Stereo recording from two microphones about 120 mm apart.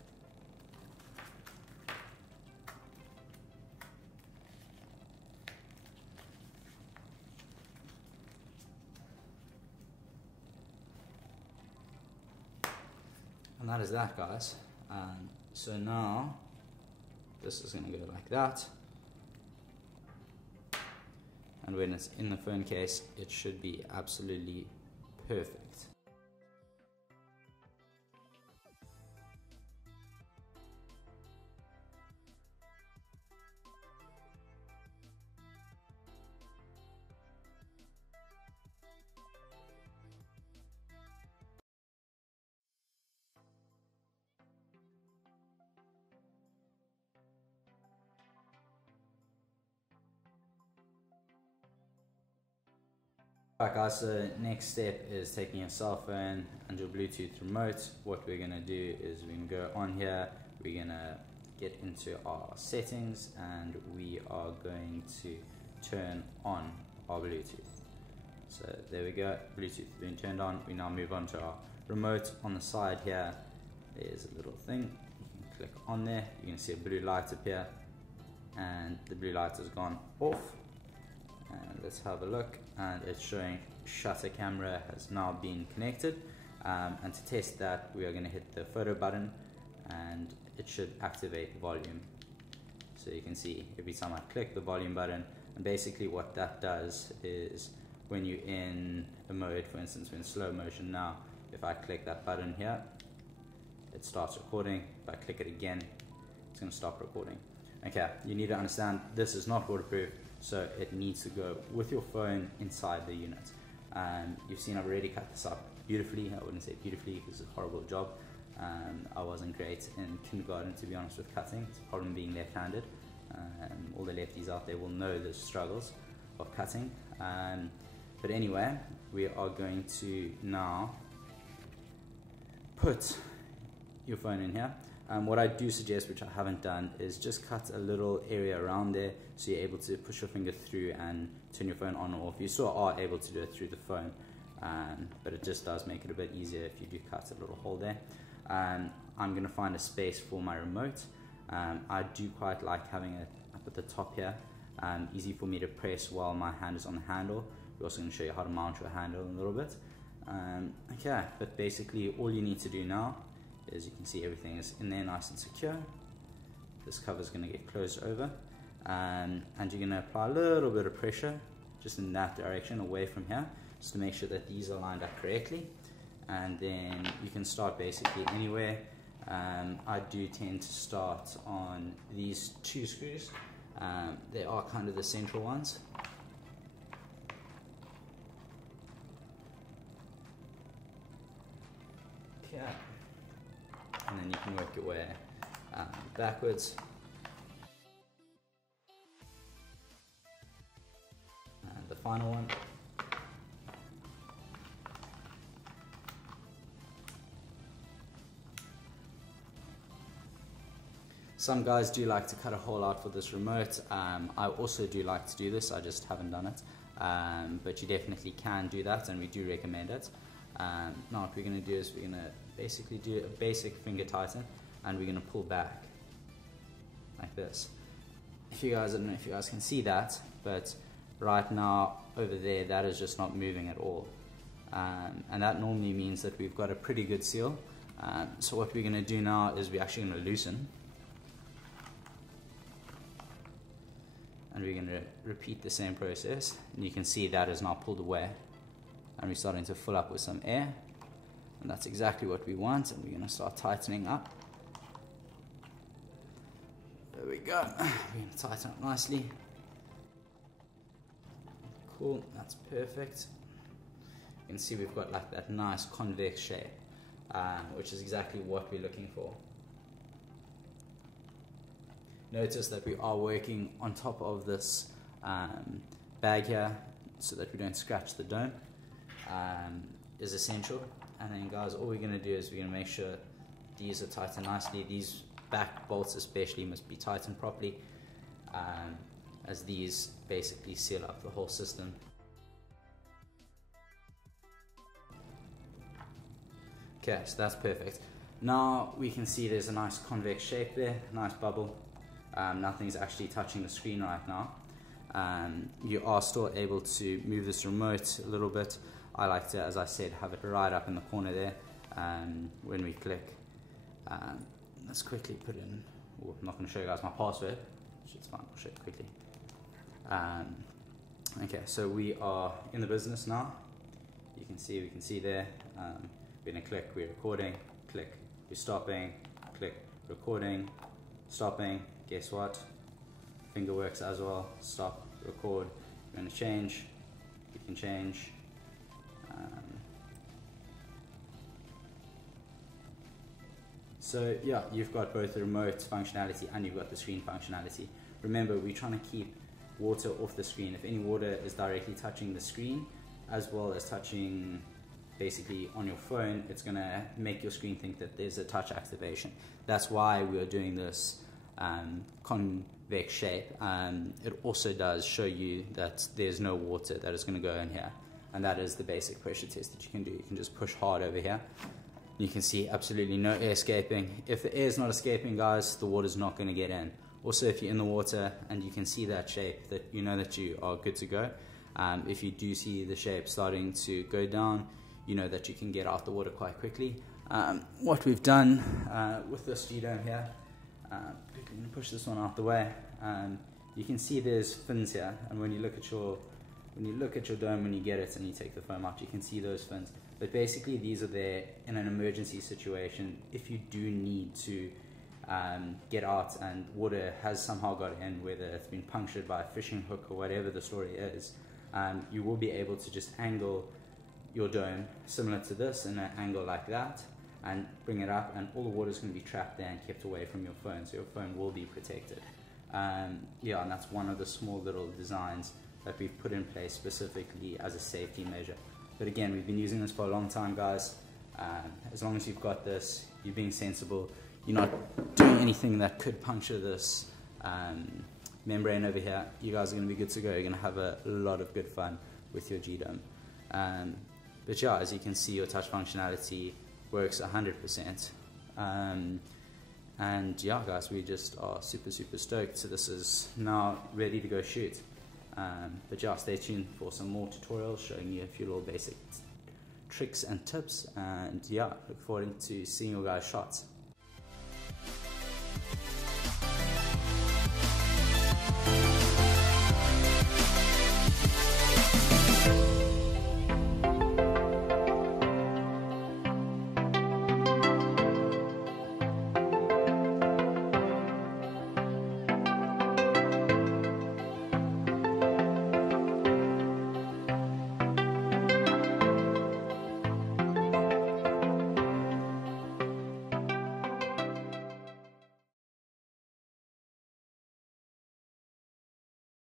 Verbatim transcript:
And that is that, guys. And so now this is going to go like that, and when it's in the phone case it should be absolutely perfect. Alright guys, so next step is taking your cell phone and your Bluetooth remote. What we're going to do is we're going to go on here, we're going to get into our settings, and we are going to turn on our Bluetooth. So there we go, Bluetooth being turned on. We now move on to our remote. On the side here, there's a little thing, you can click on there, you can see a blue light appear, and the blue light has gone off. And let's have a look, and it's showing shutter camera has now been connected, um, and to test that we are going to hit the photo button and it should activate volume. So you can see every time I click the volume button, and basically what that does is when you're in a mode, for instance we're in slow motion now, if I click that button here it starts recording. If I click it again it's going to stop recording. Okay, you need to understand this is not waterproof, so it needs to go with your phone inside the unit. Um, you've seen I've already cut this up beautifully. I wouldn't say beautifully because it's a horrible job. Um, I wasn't great in kindergarten, to be honest, with cutting. It's a problem being left-handed. Um, all the lefties out there will know the struggles of cutting. Um, but anyway, we are going to now put your phone in here. Um, what I do suggest, which I haven't done, is just cut a little area around there so you're able to push your finger through and turn your phone on or off. You still are able to do it through the phone, um, but it just does make it a bit easier if you do cut a little hole there. Um, I'm going to find a space for my remote. Um, I do quite like having it up at the top here, um, easy for me to press while my hand is on the handle. We're also going to show you how to mount your handle in a little bit. Um, okay, but basically all you need to do now is you can see everything is in there nice and secure. This cover is going to get closed over, um, and you're going to apply a little bit of pressure just in that direction away from here, just to make sure that these are lined up correctly, and then you can start basically anywhere. um, I do tend to start on these two screws. Um, they are kind of the central ones. Okay. And then you can work your way um, backwards. And the final one. Some guys do like to cut a hole out for this remote. Um, I also do like to do this, I just haven't done it. Um, but you definitely can do that, and we do recommend it. Um, now what we're going to do is we're going to basically do a basic finger tighten, and we're going to pull back like this. If you guys, I don't know if you guys can see that, but right now over there that is just not moving at all, um, and that normally means that we've got a pretty good seal. Um, so what we're going to do now is we're actually going to loosen, and we're going to repeat the same process, and you can see that is now pulled away, and we're starting to fill up with some air, and that's exactly what we want. And we're going to start tightening up. There we go. We're going to tighten up nicely. Cool, that's perfect. You can see we've got like that nice convex shape, uh, which is exactly what we're looking for. Notice that we are working on top of this um, bag here so that we don't scratch the dome, um, is essential. And then guys, all we're going to do is we're going to make sure these are tightened nicely. These back bolts especially must be tightened properly, um, as these basically seal up the whole system. Okay, so that's perfect. Now we can see there's a nice convex shape there, nice bubble. Um, nothing's actually touching the screen right now. Um, you are still able to move this remote a little bit. I like to, as I said, have it right up in the corner there. Um, when we click, um, let's quickly put in, oh, I'm not going to show you guys my password, it's fine, I'll show it quickly. Um, okay, so we are in the business now. You can see, we can see there, um, we're going to click, we're recording, click, we're stopping, click, recording, stopping, guess what? Finger works as well, stop, record, we're going to change, we can change. Um, so yeah, you've got both the remote functionality and you've got the screen functionality. Remember, we're trying to keep water off the screen. If any water is directly touching the screen as well as touching basically on your phone, it's going to make your screen think that there's a touch activation. That's why we are doing this um, convex shape. Um, it also does show you that there's no water that is going to go in here, and that is the basic pressure test that you can do. You can just push hard over here. You can see absolutely no air escaping. If the air is not escaping, guys, the water is not going to get in. Also, if you're in the water and you can see that shape, that you know that you are good to go. Um, if you do see the shape starting to go down, you know that you can get out the water quite quickly. Um, what we've done uh, with this G-Dome here, uh, I'm going to push this one out the way. Um, you can see there's fins here, and when you look at your when you look at your dome when you get it and you take the foam out, you can see those fins. But basically, these are there in an emergency situation if you do need to um, get out and water has somehow got in, whether it's been punctured by a fishing hook or whatever the story is. Um, you will be able to just angle your dome similar to this in an angle like that and bring it up, and all the water is going to be trapped there and kept away from your phone, so your phone will be protected. Um, yeah, and that's one of the small little designs that we've put in place specifically as a safety measure. But again, we've been using this for a long time, guys. Um, as long as you've got this, you're being sensible, you're not doing anything that could puncture this um, membrane over here, you guys are going to be good to go. You're going to have a lot of good fun with your G-Dome. Um, but yeah, as you can see, your touch functionality works one hundred percent. Um, and yeah, guys, we just are super, super stoked. So this is now ready to go shoot. Um, but yeah, stay tuned for some more tutorials showing you a few little basic tricks and tips. And yeah, look forward to seeing your guys' shots.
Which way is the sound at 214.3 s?
30° left (ahead or behind).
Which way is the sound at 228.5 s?
35° left (ahead or behind).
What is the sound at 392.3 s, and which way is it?
Speech, 15° left (ahead or behind).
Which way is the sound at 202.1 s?
5° left (ahead or behind).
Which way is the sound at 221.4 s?
35° left (ahead or behind).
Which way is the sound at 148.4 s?
25° left (ahead or behind).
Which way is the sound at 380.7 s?
30° left (ahead or behind).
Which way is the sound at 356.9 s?
20° left (ahead or behind).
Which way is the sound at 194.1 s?
Centre (ahead or behind).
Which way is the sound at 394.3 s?
20° left (ahead or behind).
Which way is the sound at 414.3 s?
20° left (ahead or behind).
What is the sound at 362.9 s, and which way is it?
Speech, 25° left (ahead or behind).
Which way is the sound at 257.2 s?
25° left (ahead or behind).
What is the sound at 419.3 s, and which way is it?
Speech, 10° left (ahead or behind).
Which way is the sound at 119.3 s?
25° left (ahead or behind).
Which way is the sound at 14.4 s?
35° left (ahead or behind).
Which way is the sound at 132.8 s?
25° left (ahead or behind).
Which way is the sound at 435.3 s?
25° left (ahead or behind).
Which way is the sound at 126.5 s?
25° left (ahead or behind).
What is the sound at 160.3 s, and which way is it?
Speech, 20° left (ahead or behind).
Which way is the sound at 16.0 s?
35° left (ahead or behind).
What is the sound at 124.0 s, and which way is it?
Speech, 20° left (ahead or behind).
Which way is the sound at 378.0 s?
30° left (ahead or behind).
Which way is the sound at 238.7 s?
35° left (ahead or behind).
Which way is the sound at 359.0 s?
30° left (ahead or behind).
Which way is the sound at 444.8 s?
30° left (ahead or behind).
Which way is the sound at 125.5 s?
10° left (ahead or behind).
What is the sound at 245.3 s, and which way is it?
Speech, 30° left (ahead or behind).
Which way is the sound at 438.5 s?
25° left (ahead or behind).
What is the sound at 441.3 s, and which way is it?
Speech, 25° left (ahead or behind).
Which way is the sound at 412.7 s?
20° left (ahead or behind).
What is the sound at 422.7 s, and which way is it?
Speech, 25° left (ahead or behind).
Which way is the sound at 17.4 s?
30° left (ahead or behind).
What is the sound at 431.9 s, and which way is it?
Speech, 20° left (ahead or behind).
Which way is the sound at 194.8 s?
20° right (ahead or behind).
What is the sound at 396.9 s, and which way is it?
Speech, 15° left (ahead or behind).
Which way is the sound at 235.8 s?
35° left (ahead or behind).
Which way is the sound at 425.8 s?
20° left (ahead or behind).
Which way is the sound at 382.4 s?
25° left (ahead or behind).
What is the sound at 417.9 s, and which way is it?
Speech, 20° left (ahead or behind).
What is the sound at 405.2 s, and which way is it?
Speech, 20° left (ahead or behind).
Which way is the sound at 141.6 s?
25° left (ahead or behind).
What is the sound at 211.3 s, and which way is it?
Speech, 30° left (ahead or behind).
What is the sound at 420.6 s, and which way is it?
Speech, 10° left (ahead or behind).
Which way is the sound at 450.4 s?
30° left (ahead or behind).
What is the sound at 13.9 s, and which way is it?
Speech, 35° left (ahead or behind).